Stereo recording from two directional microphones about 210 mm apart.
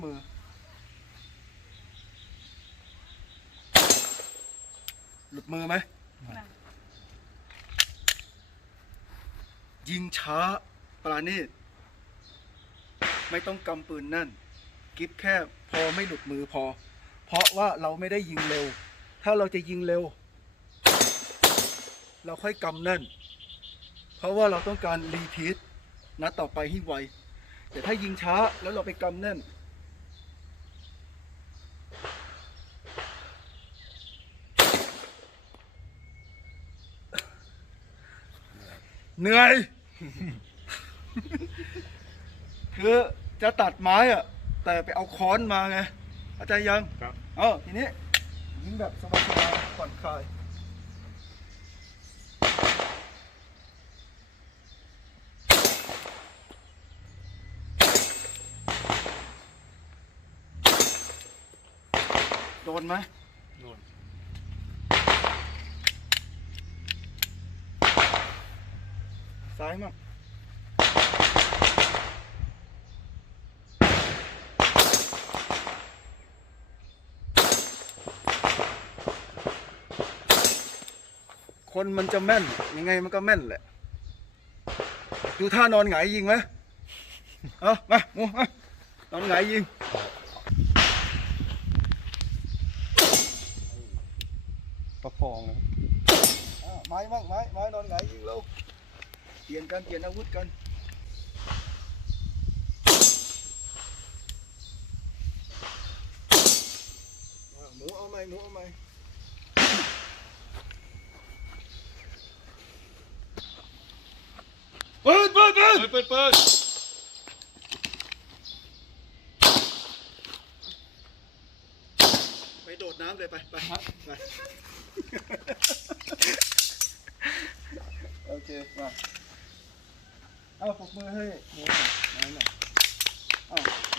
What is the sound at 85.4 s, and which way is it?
Speech, 10° right (ahead or behind).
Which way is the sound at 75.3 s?
15° right (ahead or behind).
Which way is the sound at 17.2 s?
5° left (ahead or behind).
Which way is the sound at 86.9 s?
10° right (ahead or behind).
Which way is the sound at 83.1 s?
15° right (ahead or behind).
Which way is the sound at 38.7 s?
5° right (ahead or behind).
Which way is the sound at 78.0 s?
10° right (ahead or behind).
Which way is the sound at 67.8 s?
20° right (ahead or behind).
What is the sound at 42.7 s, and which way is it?
Speech, 5° left (ahead or behind).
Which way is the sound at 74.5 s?
10° right (ahead or behind).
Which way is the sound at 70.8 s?
20° right (ahead or behind).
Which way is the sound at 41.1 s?
5° left (ahead or behind).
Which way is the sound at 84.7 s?
5° right (ahead or behind).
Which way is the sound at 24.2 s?
Centre (ahead or behind).